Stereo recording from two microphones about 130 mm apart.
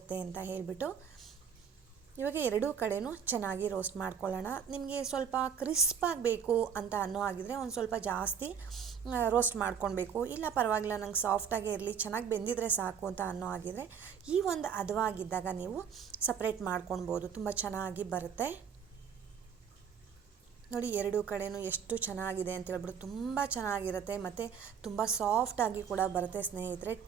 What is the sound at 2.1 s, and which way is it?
A woman's voice, 15° right (ahead or behind).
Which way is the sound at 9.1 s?
15° right (ahead or behind).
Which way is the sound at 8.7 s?
Centre (ahead or behind).